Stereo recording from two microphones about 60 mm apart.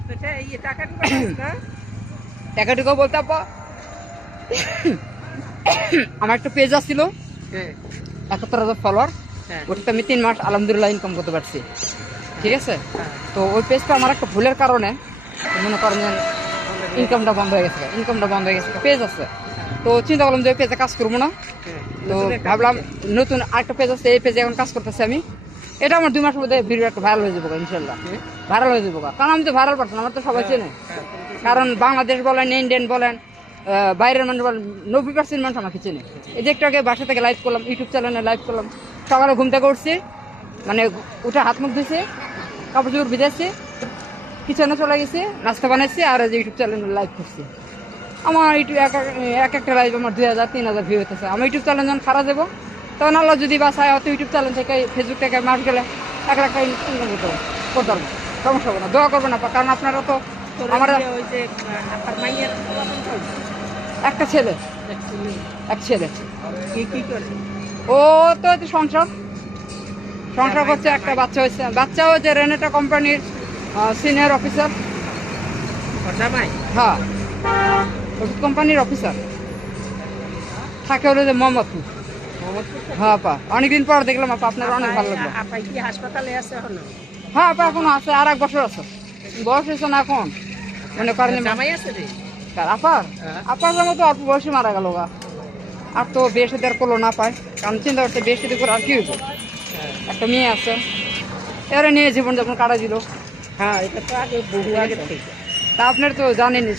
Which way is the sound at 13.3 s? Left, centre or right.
Centre.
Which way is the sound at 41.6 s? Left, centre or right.
Right.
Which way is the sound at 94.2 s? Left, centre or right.
Centre.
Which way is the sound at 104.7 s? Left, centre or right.
Centre.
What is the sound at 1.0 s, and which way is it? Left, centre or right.
Speech, centre.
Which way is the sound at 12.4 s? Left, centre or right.
Centre.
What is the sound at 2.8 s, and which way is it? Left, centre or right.
Speech, centre.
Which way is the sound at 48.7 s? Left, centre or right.
Right.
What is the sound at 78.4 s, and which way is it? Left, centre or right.
A man's voice, centre.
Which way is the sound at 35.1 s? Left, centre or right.
Centre.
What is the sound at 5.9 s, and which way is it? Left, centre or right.
Speech, centre.